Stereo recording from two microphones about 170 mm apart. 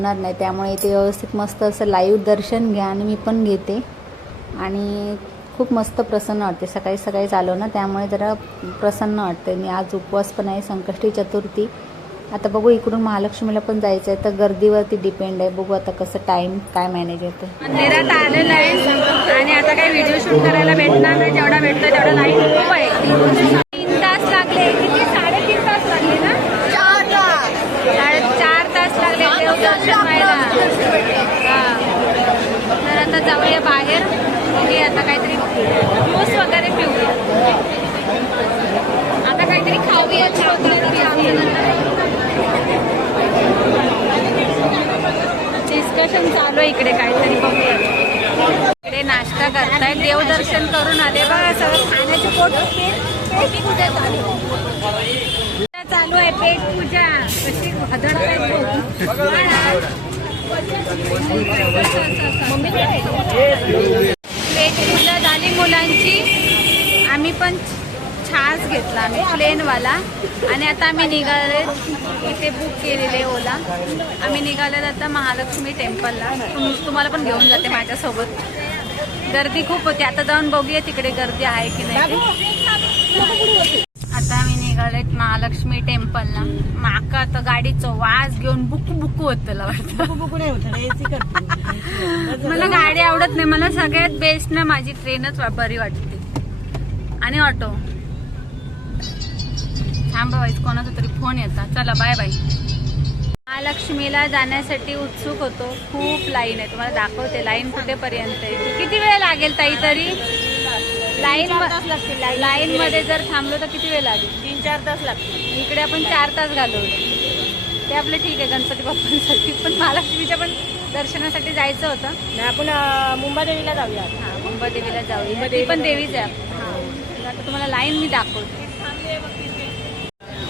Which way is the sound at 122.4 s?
10° right (ahead or behind).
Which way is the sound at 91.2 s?
10° right (ahead or behind).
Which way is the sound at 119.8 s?
5° left (ahead or behind).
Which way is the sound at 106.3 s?
Centre (ahead or behind).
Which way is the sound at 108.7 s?
Centre (ahead or behind).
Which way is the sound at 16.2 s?
5° left (ahead or behind).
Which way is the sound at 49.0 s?
5° left (ahead or behind).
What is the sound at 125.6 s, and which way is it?
Speech, 5° left (ahead or behind).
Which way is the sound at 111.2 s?
Centre (ahead or behind).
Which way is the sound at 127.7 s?
5° left (ahead or behind).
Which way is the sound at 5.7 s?
Centre (ahead or behind).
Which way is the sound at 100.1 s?
5° right (ahead or behind).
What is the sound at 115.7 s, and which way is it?
Speech, 5° left (ahead or behind).